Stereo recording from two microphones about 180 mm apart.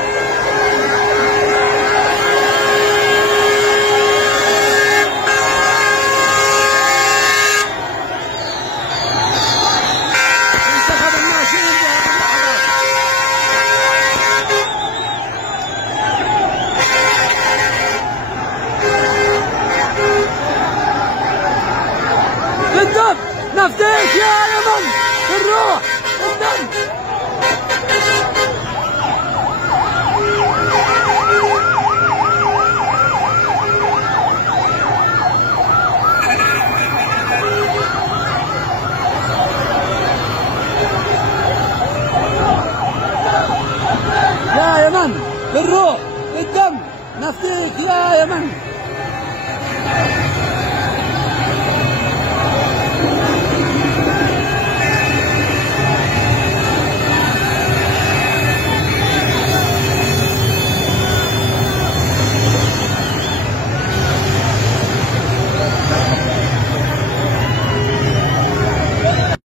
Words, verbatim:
الدم نفديك يا يمن الروح الدم يا يمن الروح الدم نفديك يا يمن.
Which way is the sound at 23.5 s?
5° right (ahead or behind).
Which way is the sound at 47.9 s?
25° right (ahead or behind).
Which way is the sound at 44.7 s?
15° right (ahead or behind).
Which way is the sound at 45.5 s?
30° right (ahead or behind).